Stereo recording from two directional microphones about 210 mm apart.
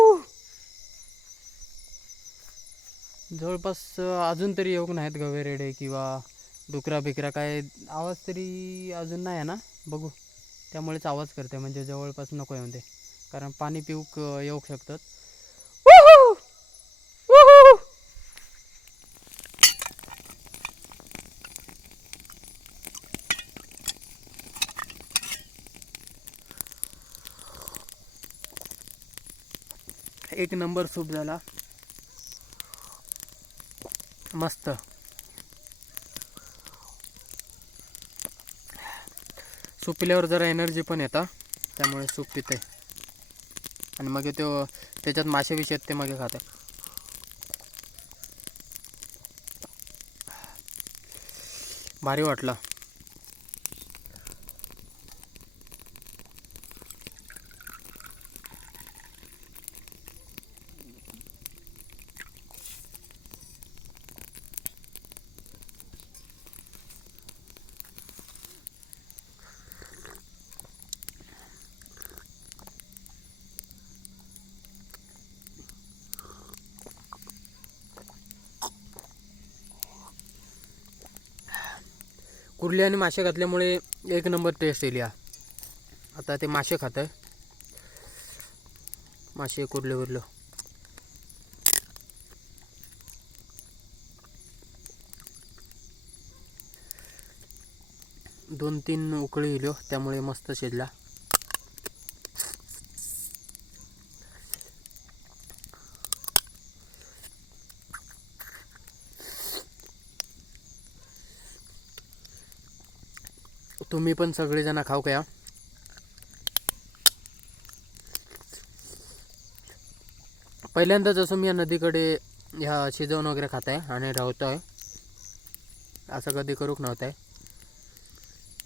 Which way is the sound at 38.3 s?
10° right (ahead or behind).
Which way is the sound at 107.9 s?
15° right (ahead or behind).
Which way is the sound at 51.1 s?
15° right (ahead or behind).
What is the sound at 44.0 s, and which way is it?
Speech, 15° right (ahead or behind).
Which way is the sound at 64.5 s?
50° left (ahead or behind).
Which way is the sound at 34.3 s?
10° right (ahead or behind).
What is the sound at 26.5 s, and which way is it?
Tearing, 35° left (ahead or behind).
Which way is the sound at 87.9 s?
15° right (ahead or behind).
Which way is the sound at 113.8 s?
15° right (ahead or behind).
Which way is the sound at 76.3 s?
10° right (ahead or behind).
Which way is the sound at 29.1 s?
35° left (ahead or behind).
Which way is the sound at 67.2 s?
50° left (ahead or behind).